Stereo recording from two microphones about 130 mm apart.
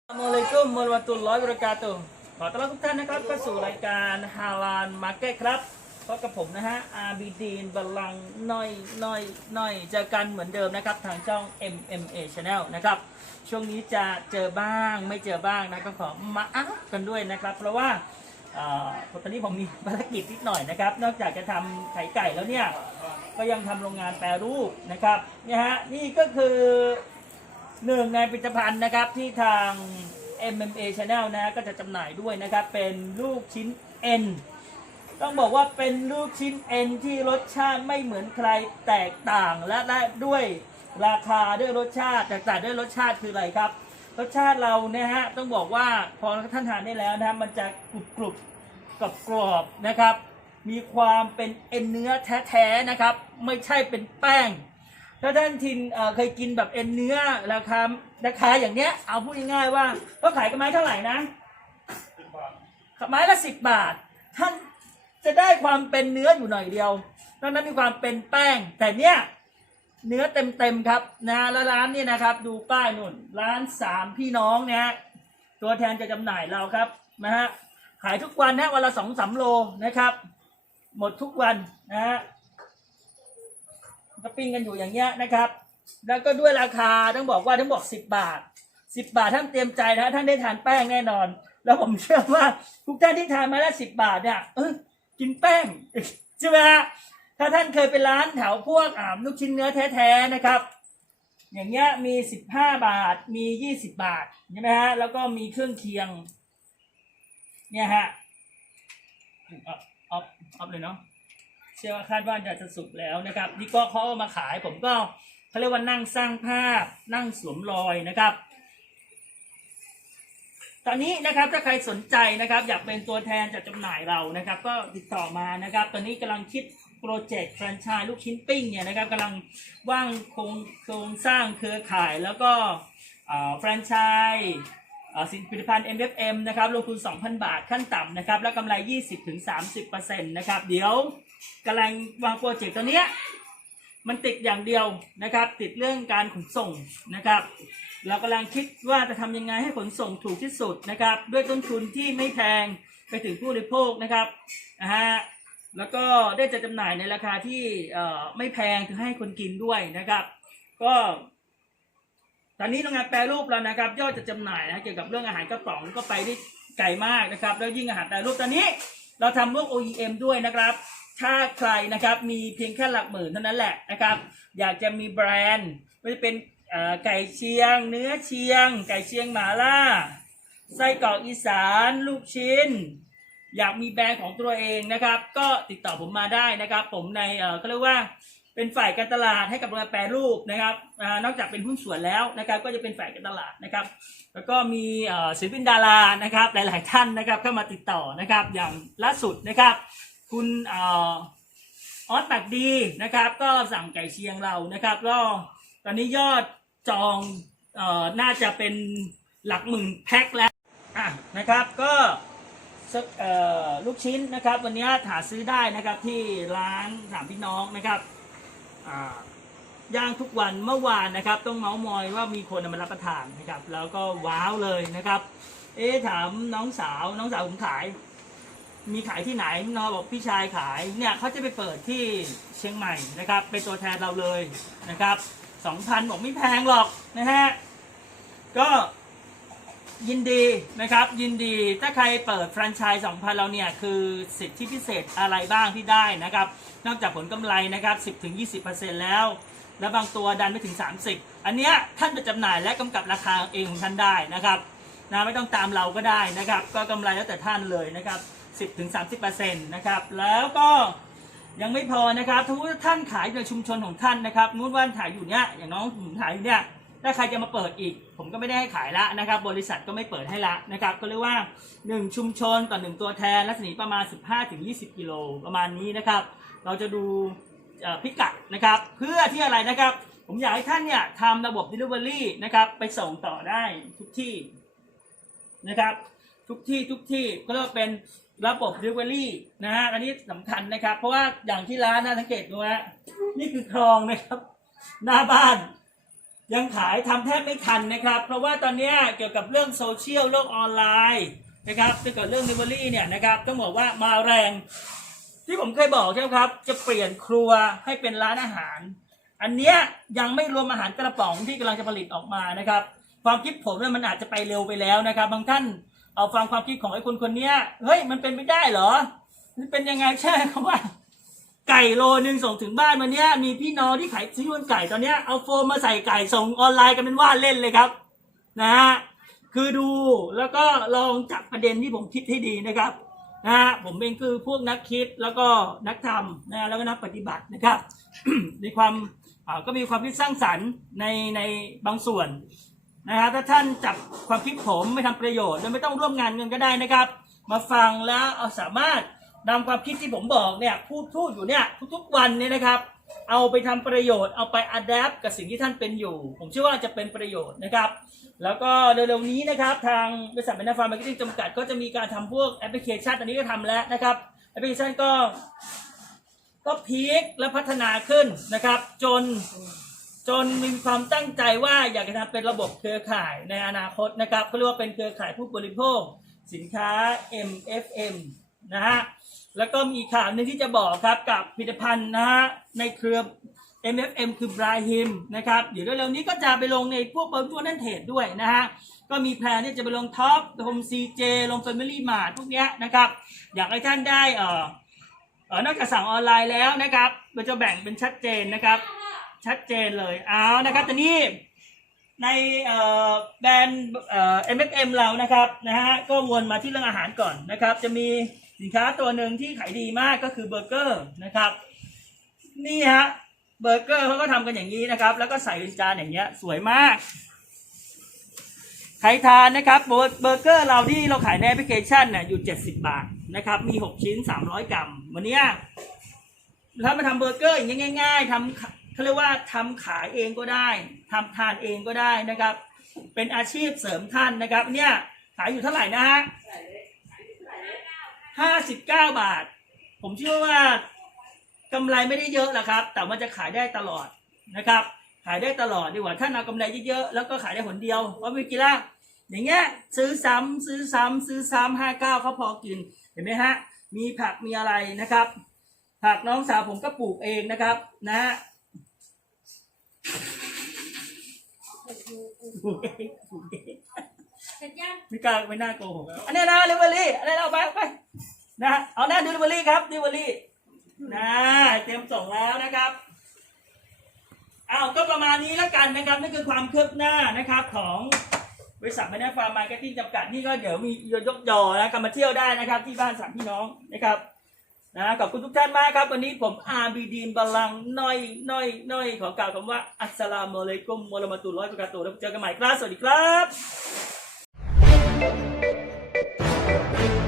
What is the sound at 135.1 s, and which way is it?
Speech, 20° right (ahead or behind).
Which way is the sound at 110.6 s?
35° right (ahead or behind).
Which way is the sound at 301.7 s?
90° left.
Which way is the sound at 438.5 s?
5° right (ahead or behind).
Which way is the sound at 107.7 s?
10° right (ahead or behind).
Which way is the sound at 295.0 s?
15° left (ahead or behind).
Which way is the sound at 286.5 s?
5° left (ahead or behind).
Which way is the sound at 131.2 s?
10° right (ahead or behind).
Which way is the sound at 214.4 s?
10° left (ahead or behind).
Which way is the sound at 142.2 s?
20° right (ahead or behind).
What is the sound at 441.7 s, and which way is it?
Speech, 5° right (ahead or behind).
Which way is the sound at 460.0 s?
10° right (ahead or behind).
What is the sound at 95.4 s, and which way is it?
A woman's voice, centre (ahead or behind).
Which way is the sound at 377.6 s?
15° right (ahead or behind).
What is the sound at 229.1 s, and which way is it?
Speech, 15° left (ahead or behind).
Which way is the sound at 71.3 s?
10° right (ahead or behind).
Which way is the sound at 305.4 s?
5° right (ahead or behind).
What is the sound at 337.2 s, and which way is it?
A man's voice, 10° left (ahead or behind).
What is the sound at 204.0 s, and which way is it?
Speech, 10° left (ahead or behind).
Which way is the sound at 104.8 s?
Centre (ahead or behind).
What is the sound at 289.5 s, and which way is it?
Speech, 10° left (ahead or behind).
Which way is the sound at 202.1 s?
15° right (ahead or behind).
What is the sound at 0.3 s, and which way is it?
Speech, 5° left (ahead or behind).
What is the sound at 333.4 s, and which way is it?
Speech, 10° left (ahead or behind).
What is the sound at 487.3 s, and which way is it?
Speech, 10° left (ahead or behind).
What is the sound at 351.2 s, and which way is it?
A man's voice, 10° left (ahead or behind).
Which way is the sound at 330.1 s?
Centre (ahead or behind).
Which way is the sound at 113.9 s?
5° right (ahead or behind).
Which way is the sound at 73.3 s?
5° right (ahead or behind).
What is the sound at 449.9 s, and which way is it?
Speech, 5° right (ahead or behind).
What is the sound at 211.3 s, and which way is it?
Speech, 15° left (ahead or behind).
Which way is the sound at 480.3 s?
20° left (ahead or behind).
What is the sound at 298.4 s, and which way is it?
Speech, 55° left (ahead or behind).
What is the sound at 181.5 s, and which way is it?
Speech, 5° left (ahead or behind).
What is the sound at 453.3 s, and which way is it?
Speech, 10° right (ahead or behind).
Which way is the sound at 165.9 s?
30° right (ahead or behind).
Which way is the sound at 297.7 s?
35° left (ahead or behind).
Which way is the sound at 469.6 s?
15° left (ahead or behind).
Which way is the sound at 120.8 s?
10° right (ahead or behind).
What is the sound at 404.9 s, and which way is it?
Speech, 5° left (ahead or behind).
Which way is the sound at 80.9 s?
5° right (ahead or behind).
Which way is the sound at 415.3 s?
15° left (ahead or behind).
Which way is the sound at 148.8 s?
25° right (ahead or behind).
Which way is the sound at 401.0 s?
40° right (ahead or behind).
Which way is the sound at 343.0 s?
15° left (ahead or behind).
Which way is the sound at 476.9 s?
90° left.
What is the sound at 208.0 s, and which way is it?
Speech, 20° right (ahead or behind).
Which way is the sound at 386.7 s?
15° left (ahead or behind).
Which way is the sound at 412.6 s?
15° left (ahead or behind).